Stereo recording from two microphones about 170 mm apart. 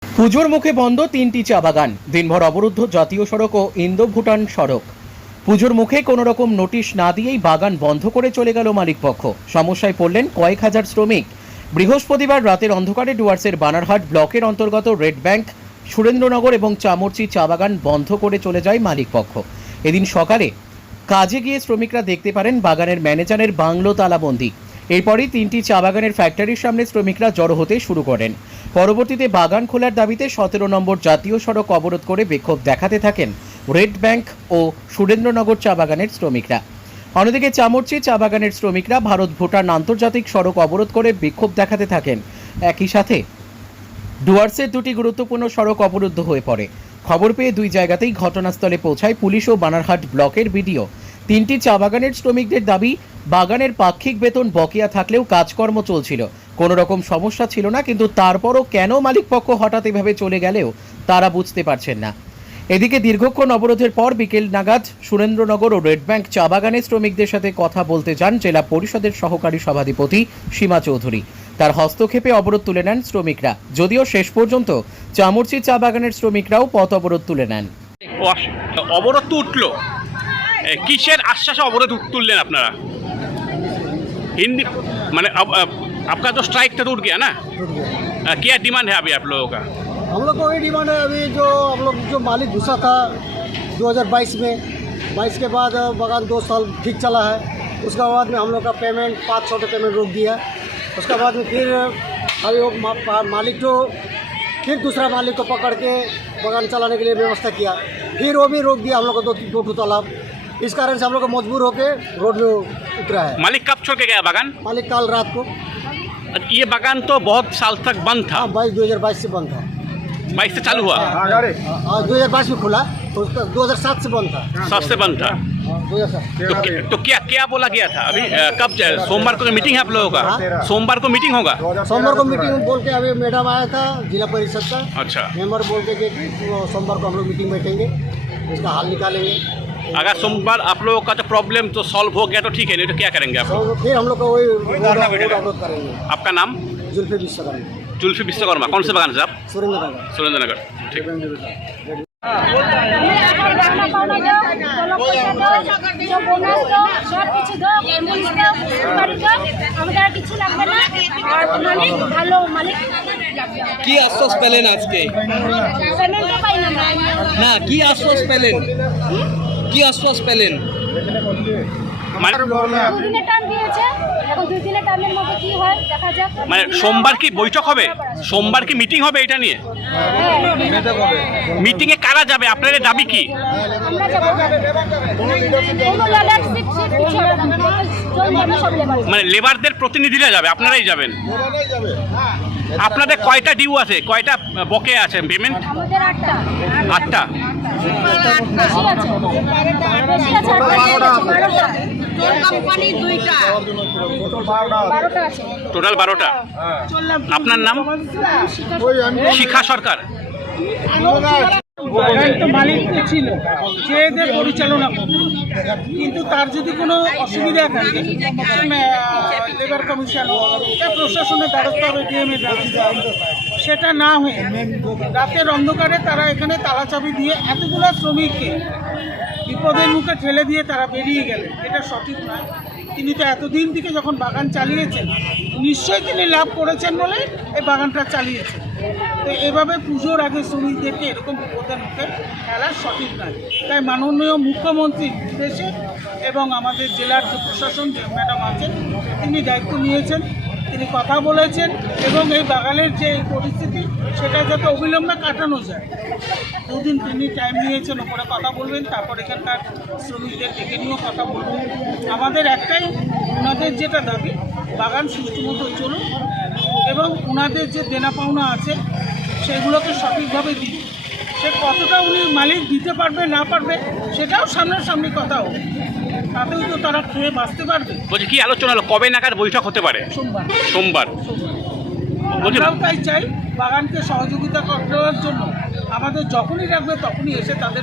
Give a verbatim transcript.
পুজোর মুখে বন্ধ তিনটি চা বাগান, দিনভর অবরুদ্ধ জাতীয় সড়ক ও ইন্দো ভুটান সড়ক। পুজোর মুখে কোনো রকম নোটিশ না দিয়েই বাগান বন্ধ করে চলে গেল মালিকপক্ষ। সমস্যায় পড়লেন কয়েক হাজার শ্রমিক। বৃহস্পতিবার রাতের অন্ধকারে ডুয়ার্সের বানারহাট ব্লকের অন্তর্গত রেড ব্যাংক, সুরেন্দ্রনগর এবং চামরচি চা বাগান বন্ধ করে চলে যায় মালিকপক্ষ। এদিন সকালে কাজে গিয়ে শ্রমিকরা দেখতে পারেন বাগানের ম্যানেজারের বাংলো তালাবন্দি। এরপরই তিনটি চা বাগানের ফ্যাক্টরির সামনে শ্রমিকরা জড়ো হতে শুরু করেন। পরবর্তীতে বাগান খোলার দাবিতে সতেরো নম্বর জাতীয় সড়ক অবরোধ করে বিক্ষোভ দেখাতে থাকেন রেড ব্যাংক ও সুরেন্দ্রনগর চা বাগানের শ্রমিকরা। অন্যদিকে চামরচি চা বাগানের শ্রমিকরা ভারত ভুটান আন্তর্জাতিক সড়ক অবরোধ করে বিক্ষোভ দেখাতে থাকেন। একই সাথে ডুয়ার্সের দুটি গুরুত্বপূর্ণ সড়ক অবরুদ্ধ হয়ে পড়ে। খবর পেয়ে দুই জায়গাতেই ঘটনাস্থলে পৌঁছায় পুলিশ ও বানারহাট ব্লকের বিডিও। তিনটি চা বাগানের শ্রমিকদের দাবি, বাগানের পাক্ষিক বেতন বকেয়া থাকলেও কাজকর্ম চলছিল, কোনো রকম সমস্যা ছিল না, কিন্তু তারপরও কেন মালিকপক্ষ হঠাৎ এভাবে চলে গেলেও তারা বুঝতে পারছেন না। এদিকে দীর্ঘক্ষণ অবরোধের পর বিকেল নাগাদ সুরেন্দ্রনগর ও রেড ব্যাংক চা বাগানের শ্রমিকদের সাথে কথা বলতে যান জেলা পরিষদের সহকারী সভাধিপতি সীমা চৌধুরী। তার হস্তক্ষেপে অবরোধ তুলে নেন শ্রমিকরা, যদিও শেষ পর্যন্ত চামরচি চা বাগানের শ্রমিকরাও পথ অবরোধ তুলে নেন। অবরোধ তো উঠলো, কিসের আশ্বাসে অবরোধ তুললেন আপনারা? हिंदी मैंने अब आपका तो स्ट्राइक तो टूट गया ना, क्या डिमांड है अभी आप लोगों का? हम लोग को वही डिमांड है अभी जो हम लोग जो मालिक घुसा था दो हज़ार बाईस में, बाईस के बाद बागान दो साल ठीक चला है, उसके बाद में हम लोग का पेमेंट पाँच छोटे पेमेंट रोक दिया। उसके बाद में फिर अभी वो मालिक जो फिर दूसरा मालिक को पकड़ के बागान चलाने के लिए व्यवस्था किया, फिर वो भी रोक दिया हम लोग को दो दो टू तालाब। इस कारण से हम लोग को मजबूर होकर रोड में उतरा है। मालिक कब छोड़ के गया बागान? मालिक कल रात को। ये बागान तो बहुत साल तक बंद था। बाईस दो हज़ार बाईस से बंद था। बाईस से चालू हुआ? हाँ, दो हज़ार बाईस में खुला, तो दो हज़ार सात से बंद था। सात से बंद था। तो, तो क्या क्या बोला गया था अभी? कब सोमवार को मीटिंग है आप लोगों का? सोमवार को मीटिंग होगा? सोमवार को मीटिंग बोल के अभी मैडम आया था जिला परिषद का। अच्छा। मेंबर बोल के सोमवार को हम लोग मीटिंग बैठेंगे, इसका हल निकालेंगे। अगर सोमवार आप लोगों का तो प्रॉब्लम तो सॉल्व हो गया तो ठीक है, नहीं तो क्या करेंगे आप? फिर हम लोग को वही अवरोध करेंगे। आपका नाम? जुल्फी विश्वकर्मा। जुल्फी विश्वकर्मा, कौन से बागान से आप? सुरेंद्रनगर। सुरेंद्रनगर, ठीक है। কি আশ্বাস পেলেন আজকে? না, কি আশ্বাস পেলেন? কি আশ্বাস পেলেন? মানে সোমবার কি বৈঠক হবে? সোমবার কি মিটিং হবে এটা নিয়ে? মিটিং এ কারা যাবে? আপনাদের দাবি কি? মানে লেবারদের প্রতিনিধিরা যাবে, আপনারাই যাবেন? আপনাদের কয়টা ডিউ আছে, কয়টা বকে আছে পেমেন্ট? আটটা। টোটাল বারোটা। আপনার নাম? শিখা সরকার। মালিক ছিল যে এদের পরিচালনা করত, কিন্তু তার যদি কোনো অসুবিধা থাকে লেবার কমিশন প্রশাসনের দ্বারস্থ হবে, ডিএমএ দ্বারস্থ হবে, সেটা না হয়ে রাতের অন্ধকারে তারা এখানে তালা চাবি দিয়ে এতগুলো শ্রমিককে বিপদের মুখে ঠেলে দিয়ে তারা বেরিয়ে গেলেন। এটা সঠিক নয়। তিনি তো এতদিন থেকে যখন বাগান চালিয়েছেন, নিশ্চয়ই তিনি লাভ করেছেন বলে এই বাগানটা চালিয়েছেন। তো এভাবে পুজোর আগে শ্রমিকদেরকে এরকম বিপদের মুখে ফেলা সঠিক নয়। তাই মাননীয় মুখ্যমন্ত্রীর নির্দেশে এবং আমাদের জেলার যে প্রশাসন যে ম্যাডাম আছেন তিনি দায়িত্ব নিয়েছেন, তিনি কথা বলেছেন এবং এই বাগানের যে পরিস্থিতি সেটা যাতে অবিলম্বে কাটানো যায়, দুদিন তিনি টাইম নিয়েছেন, ওপরে কথা বলবেন, তারপর এখানকার শ্রমিকদের ডেকে নিয়েও কথা বলবেন। আমাদের একটাই, ওনাদের যেটা দাবি বাগান সুষ্ঠু মতো চলুন এবং ওনাদের যে দেনা পাওনা আছে সেগুলোকে সঠিকভাবে দিন। সে কতটা উনি মালিক দিতে পারবে না পারবে সেটাও সামনাসামনি কথা হবে, তাতেও তো তারা খেয়ে বাঁচতে পারবে। বলছি কি আলোচনা হলো, কবে নাগাদ বৈঠক হতে পারে? সোমবার। সোমবার আমরাও তাই চাই বাগানকে সহযোগিতা করার জন্য আমাদের যখনই রাখবে তখনই এসে তাদের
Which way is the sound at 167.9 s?
90° right.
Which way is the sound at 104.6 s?
10° right (ahead or behind).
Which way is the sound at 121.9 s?
10° right (ahead or behind).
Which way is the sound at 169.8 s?
75° right (ahead or behind).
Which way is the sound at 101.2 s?
10° right (ahead or behind).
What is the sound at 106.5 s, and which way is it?
A man's voice, 10° right (ahead or behind).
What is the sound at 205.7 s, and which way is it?
A man's voice, 5° right (ahead or behind).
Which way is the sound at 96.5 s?
15° right (ahead or behind).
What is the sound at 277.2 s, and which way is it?
Speech, 5° right (ahead or behind).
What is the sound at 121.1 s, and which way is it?
Speech, 15° left (ahead or behind).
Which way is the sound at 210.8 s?
50° left (ahead or behind).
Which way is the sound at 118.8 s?
10° right (ahead or behind).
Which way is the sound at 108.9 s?
10° right (ahead or behind).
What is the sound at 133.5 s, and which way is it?
Speech, 40° right (ahead or behind).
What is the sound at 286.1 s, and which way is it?
Speech, 30° right (ahead or behind).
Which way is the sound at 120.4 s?
Centre (ahead or behind).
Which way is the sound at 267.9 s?
Centre (ahead or behind).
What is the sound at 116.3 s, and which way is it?
Speech, centre (ahead or behind).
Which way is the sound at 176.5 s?
Centre (ahead or behind).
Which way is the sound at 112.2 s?
20° right (ahead or behind).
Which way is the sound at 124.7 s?
Centre (ahead or behind).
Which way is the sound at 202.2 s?
30° left (ahead or behind).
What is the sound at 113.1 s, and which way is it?
A man's voice, 10° right (ahead or behind).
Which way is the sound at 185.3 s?
35° left (ahead or behind).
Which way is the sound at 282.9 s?
35° right (ahead or behind).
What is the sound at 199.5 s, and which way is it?
Speech, 35° left (ahead or behind).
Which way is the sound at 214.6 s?
5° right (ahead or behind).